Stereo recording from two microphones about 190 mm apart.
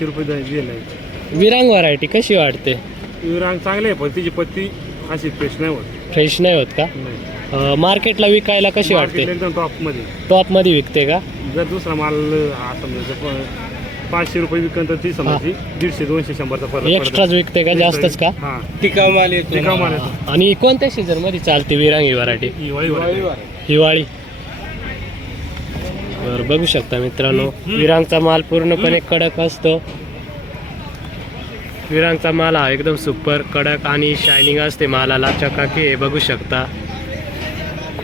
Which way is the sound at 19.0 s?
50° right (ahead or behind).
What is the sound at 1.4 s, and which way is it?
Speech, 50° right (ahead or behind).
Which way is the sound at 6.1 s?
40° right (ahead or behind).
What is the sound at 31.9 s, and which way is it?
Speech, 15° right (ahead or behind).